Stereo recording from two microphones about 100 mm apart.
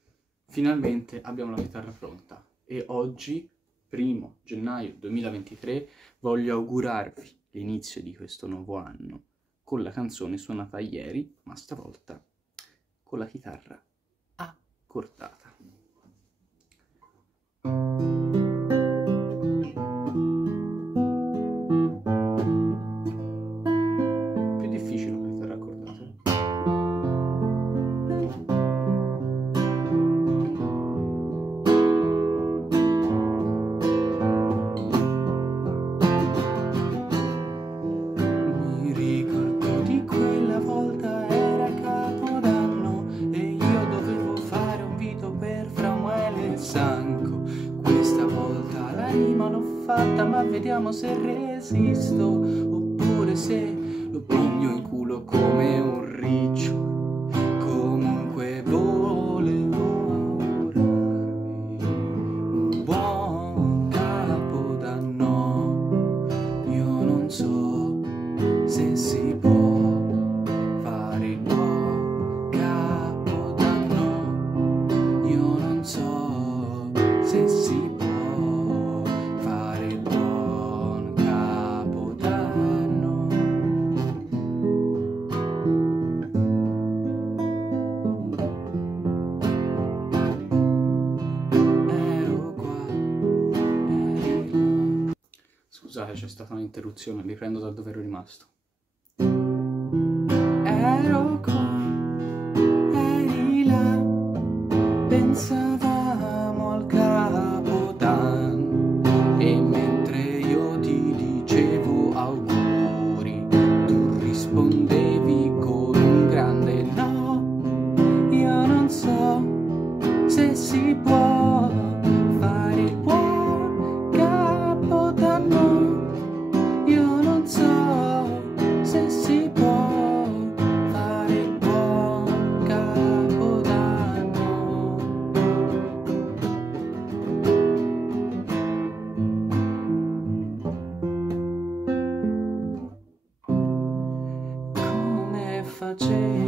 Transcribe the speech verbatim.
Finalmente abbiamo la chitarra pronta e oggi, primo gennaio duemilaventitré, voglio augurarvi l'inizio di questo nuovo anno con la canzone suonata ieri, ma stavolta con la chitarra accordata. Più difficile la chitarra accordata. Mi ricordo di quella volta, era Capodanno e io dovevo fare un video per Samuele Sanco. Questa volta la rima l'ho fatta, ma vediamo se resisto oppure se lo piglio in culo come un riccio. Comunque volevo augurarvi un buon Capodanno. Io non so se si può fare il buon Capodanno. Io non so se si può fare il buon Capodanno. Ero qua, eri là. Scusate, c'è stata un'interruzione, riprendo da dove ero rimasto. Ero qua, eri là, pensavamo al Capodanno e mentre io ti dicevo auguri, tu rispondevi con un grande no. Io non so se si può fare il buon Capodanno. Io non so se si può fare il buon Capodanno. Come facevi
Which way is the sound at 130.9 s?
Centre (ahead or behind).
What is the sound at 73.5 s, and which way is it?
Music, 40° right (ahead or behind).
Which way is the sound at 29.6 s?
35° right (ahead or behind).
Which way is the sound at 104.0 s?
25° right (ahead or behind).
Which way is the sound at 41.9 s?
5° right (ahead or behind).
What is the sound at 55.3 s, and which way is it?
Music, 40° right (ahead or behind).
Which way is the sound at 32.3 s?
35° right (ahead or behind).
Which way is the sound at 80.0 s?
40° right (ahead or behind).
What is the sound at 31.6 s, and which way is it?
Guitar, 45° right (ahead or behind).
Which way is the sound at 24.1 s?
30° right (ahead or behind).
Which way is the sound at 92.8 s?
35° right (ahead or behind).